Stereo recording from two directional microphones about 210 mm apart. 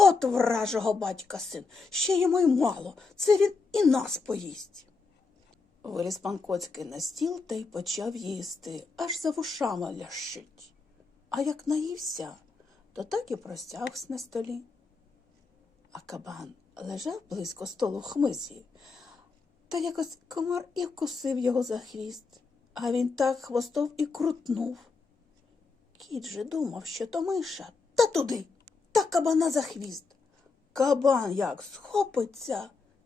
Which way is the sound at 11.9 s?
Centre (ahead or behind).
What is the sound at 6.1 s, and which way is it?
Speech, centre (ahead or behind).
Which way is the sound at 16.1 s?
15° right (ahead or behind).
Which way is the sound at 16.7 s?
Centre (ahead or behind).